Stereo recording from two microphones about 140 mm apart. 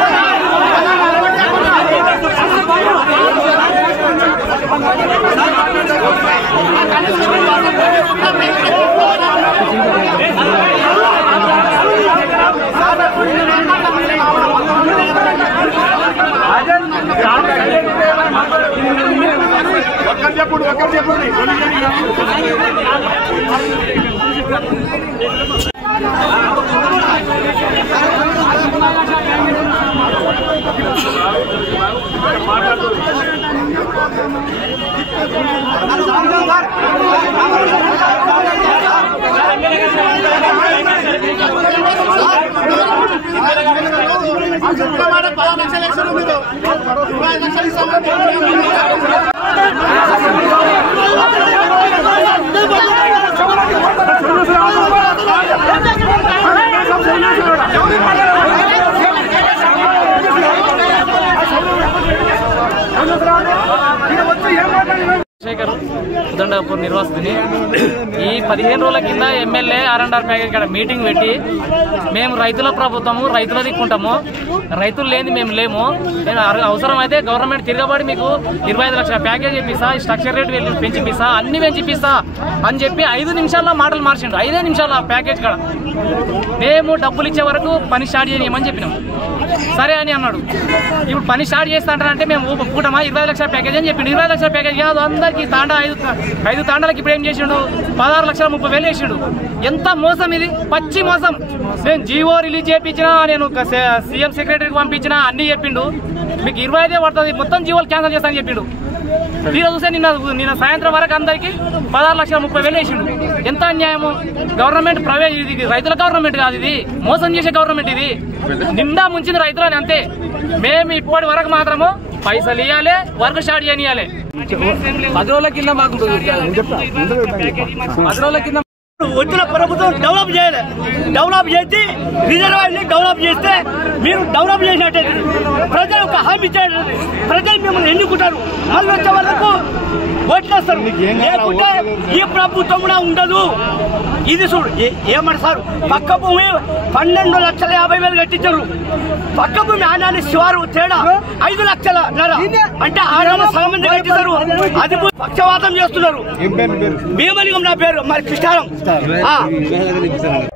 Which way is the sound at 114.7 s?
5° right (ahead or behind).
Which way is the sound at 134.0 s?
45° right (ahead or behind).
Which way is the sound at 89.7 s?
Centre (ahead or behind).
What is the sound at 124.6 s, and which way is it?
Speech, 60° right (ahead or behind).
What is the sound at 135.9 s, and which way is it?
Speech, 40° right (ahead or behind).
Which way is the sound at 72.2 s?
5° right (ahead or behind).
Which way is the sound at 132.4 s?
Centre (ahead or behind).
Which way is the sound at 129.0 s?
5° right (ahead or behind).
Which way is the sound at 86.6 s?
Centre (ahead or behind).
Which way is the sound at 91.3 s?
Centre (ahead or behind).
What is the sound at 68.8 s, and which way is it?
Speech, 5° right (ahead or behind).